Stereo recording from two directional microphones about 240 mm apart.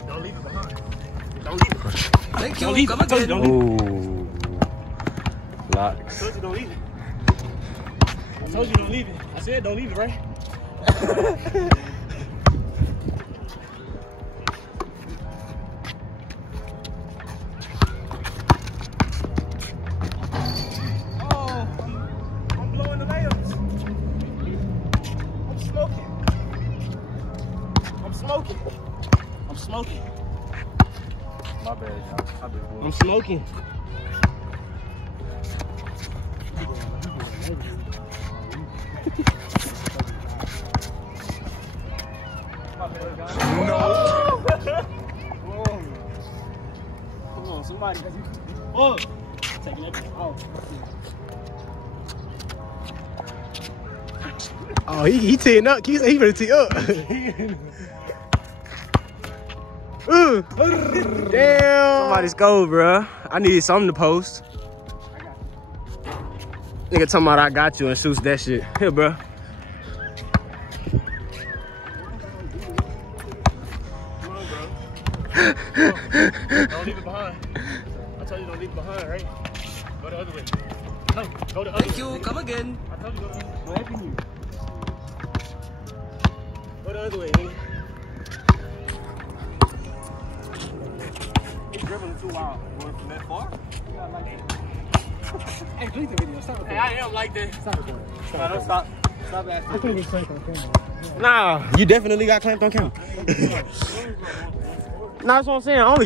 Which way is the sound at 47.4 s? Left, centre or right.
Centre.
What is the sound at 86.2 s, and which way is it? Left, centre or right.
Music, centre.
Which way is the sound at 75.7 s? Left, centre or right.
Centre.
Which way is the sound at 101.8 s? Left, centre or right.
Right.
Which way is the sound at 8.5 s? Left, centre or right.
Right.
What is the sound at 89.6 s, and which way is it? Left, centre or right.
Chop, centre.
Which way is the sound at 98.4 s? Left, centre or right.
Centre.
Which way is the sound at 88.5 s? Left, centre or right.
Centre.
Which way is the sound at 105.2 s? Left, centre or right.
Centre.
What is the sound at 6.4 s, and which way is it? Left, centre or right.
Speech, centre.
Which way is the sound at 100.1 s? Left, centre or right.
Centre.